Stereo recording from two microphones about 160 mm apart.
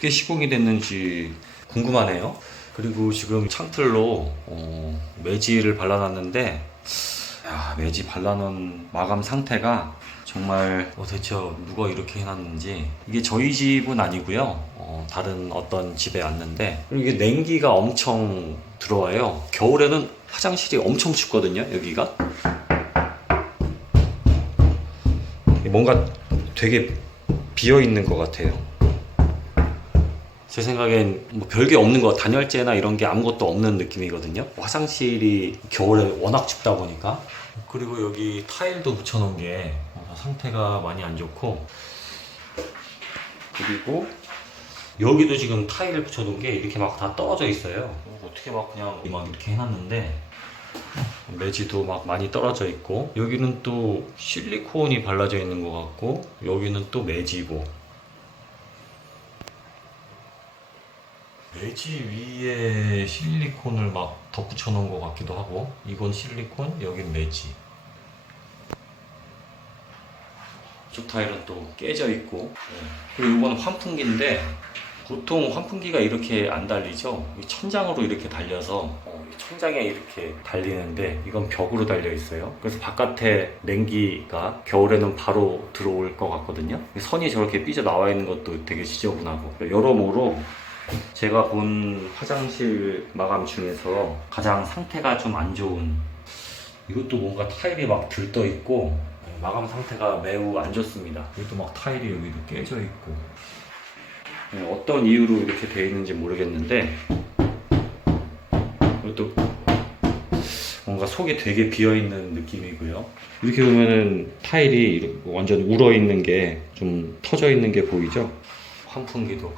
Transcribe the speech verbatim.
어떻게 시공이 됐는지 궁금하네요. 그리고 지금 창틀로 어, 매지를 발라놨는데 야, 매지 발라놓은 마감 상태가 정말 어, 대체 누가 이렇게 해놨는지. 이게 저희 집은 아니고요, 어, 다른 어떤 집에 왔는데 이게 냉기가 엄청 들어와요. 겨울에는 화장실이 엄청 춥거든요. 여기가 뭔가 되게 비어있는 것 같아요. 제 생각엔 뭐 별게 없는 거, 단열재나 이런 게 아무것도 없는 느낌이거든요. 화장실이 겨울에 워낙 춥다 보니까. 그리고 여기 타일도 붙여놓은 게 상태가 많이 안 좋고, 그리고 여기도 지금 타일 붙여놓은 게 이렇게 막 다 떨어져 있어요. 어떻게 막 그냥 막 이렇게 해놨는데 매지도 막 많이 떨어져 있고, 여기는 또 실리콘이 발라져 있는 것 같고, 여기는 또 매지고. 매지 위에 실리콘을 막 덧붙여 놓은 것 같기도 하고, 이건 실리콘, 여긴 매지. 이쪽 타일은 또 깨져 있고, 그리고 이건 환풍기인데 보통 환풍기가 이렇게 안 달리죠. 천장으로 이렇게 달려서 어, 천장에 이렇게 달리는데 이건 벽으로 달려 있어요. 그래서 바깥에 냉기가 겨울에는 바로 들어올 것 같거든요. 선이 저렇게 삐져 나와 있는 것도 되게 지저분하고, 여러모로 제가 본 화장실 마감 중에서 가장 상태가 좀 안 좋은, 이것도 뭔가 타일이 막 들떠 있고 마감 상태가 매우 안 좋습니다. 이것도 막 타일이 여기도 깨져 있고, 어떤 이유로 이렇게 되어 있는지 모르겠는데 이것도 뭔가 속이 되게 비어있는 느낌이고요. 이렇게 보면은 타일이 완전 울어있는 게 좀 터져 있는 게 보이죠? 환풍기도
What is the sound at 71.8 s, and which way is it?
Speech, centre (ahead or behind).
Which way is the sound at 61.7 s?
Centre (ahead or behind).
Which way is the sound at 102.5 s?
Centre (ahead or behind).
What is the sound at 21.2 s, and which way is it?
A man's voice, centre (ahead or behind).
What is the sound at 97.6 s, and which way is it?
Speech, centre (ahead or behind).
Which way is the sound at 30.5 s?
Centre (ahead or behind).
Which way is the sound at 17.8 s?
Centre (ahead or behind).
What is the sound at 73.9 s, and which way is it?
Speech, centre (ahead or behind).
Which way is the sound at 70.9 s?
Centre (ahead or behind).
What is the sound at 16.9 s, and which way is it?
Speech, 20° left (ahead or behind).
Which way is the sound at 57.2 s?
20° left (ahead or behind).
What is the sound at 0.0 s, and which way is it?
A man's voice, centre (ahead or behind).